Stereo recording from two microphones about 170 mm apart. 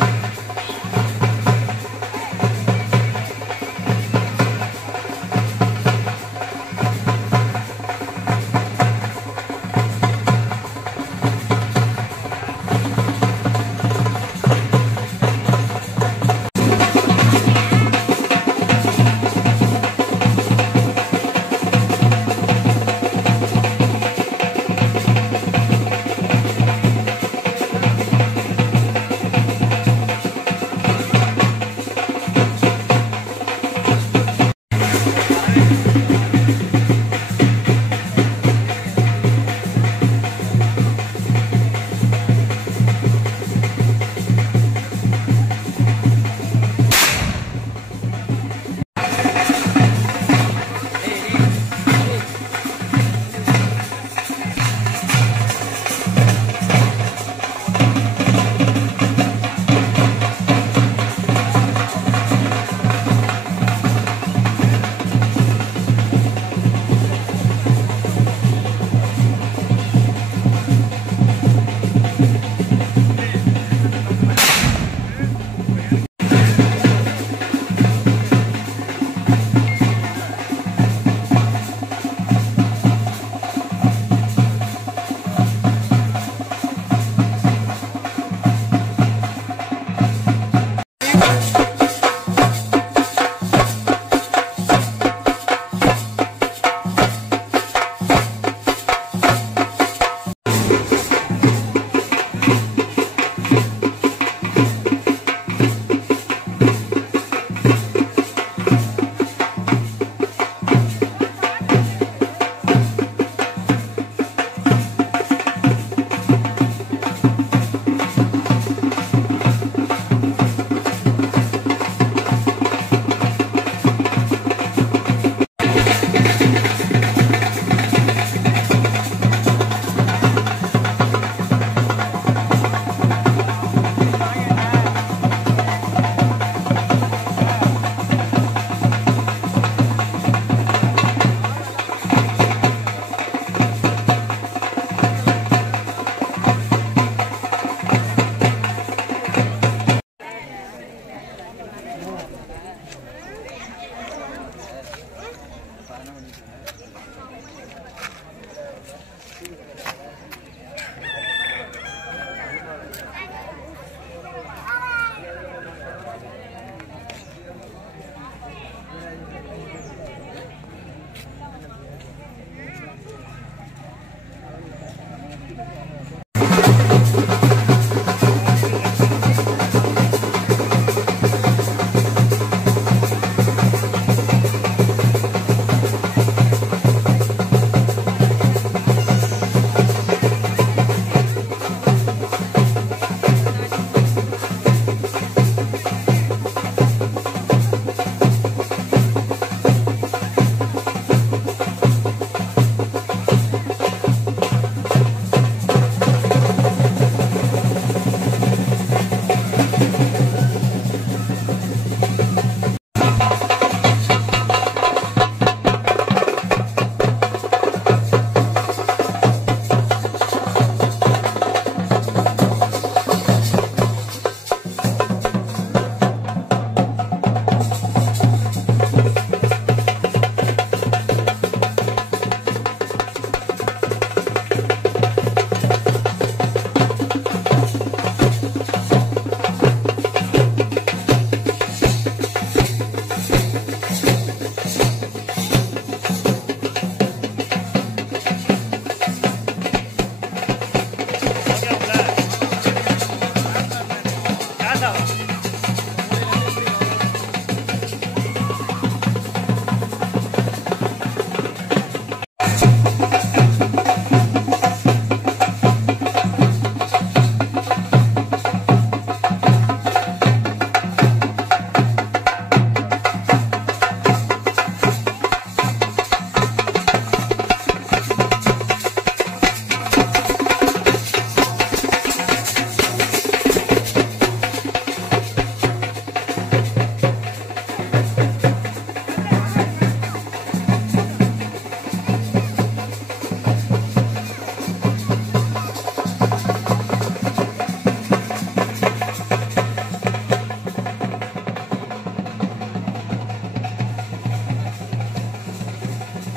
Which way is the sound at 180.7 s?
25° right (ahead or behind).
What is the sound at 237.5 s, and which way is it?
Music, 35° right (ahead or behind).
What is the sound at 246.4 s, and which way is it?
Music, 60° right (ahead or behind).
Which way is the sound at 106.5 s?
35° left (ahead or behind).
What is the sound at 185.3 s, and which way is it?
Music, 25° right (ahead or behind).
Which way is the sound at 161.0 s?
25° left (ahead or behind).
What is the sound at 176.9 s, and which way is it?
Music, 30° right (ahead or behind).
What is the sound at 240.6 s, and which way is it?
Music, 55° right (ahead or behind).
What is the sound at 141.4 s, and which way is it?
Music, 30° left (ahead or behind).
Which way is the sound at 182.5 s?
25° right (ahead or behind).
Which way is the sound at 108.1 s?
45° left (ahead or behind).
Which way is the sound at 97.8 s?
5° left (ahead or behind).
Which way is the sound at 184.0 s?
40° right (ahead or behind).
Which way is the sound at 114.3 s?
40° left (ahead or behind).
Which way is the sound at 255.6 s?
65° right (ahead or behind).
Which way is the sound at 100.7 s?
45° left (ahead or behind).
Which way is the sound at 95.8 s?
Centre (ahead or behind).